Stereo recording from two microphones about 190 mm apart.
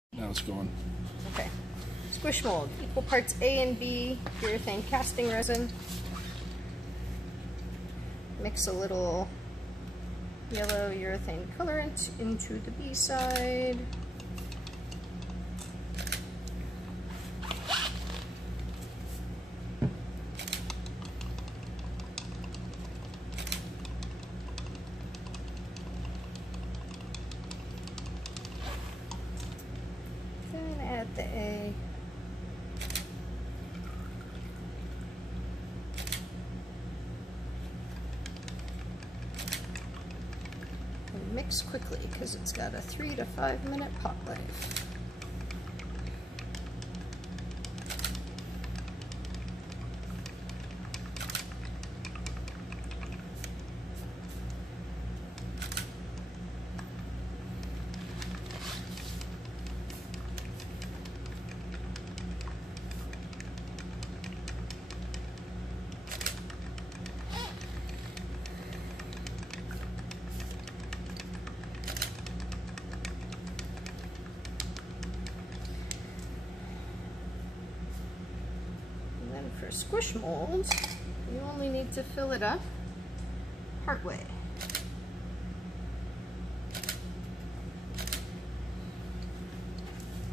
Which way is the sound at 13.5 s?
10° left (ahead or behind).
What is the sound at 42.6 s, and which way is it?
Speech, 15° left (ahead or behind).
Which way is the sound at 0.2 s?
Centre (ahead or behind).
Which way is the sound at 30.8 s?
10° left (ahead or behind).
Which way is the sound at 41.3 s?
20° left (ahead or behind).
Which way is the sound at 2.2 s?
10° left (ahead or behind).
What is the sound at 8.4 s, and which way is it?
Speech, 15° left (ahead or behind).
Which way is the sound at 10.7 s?
10° left (ahead or behind).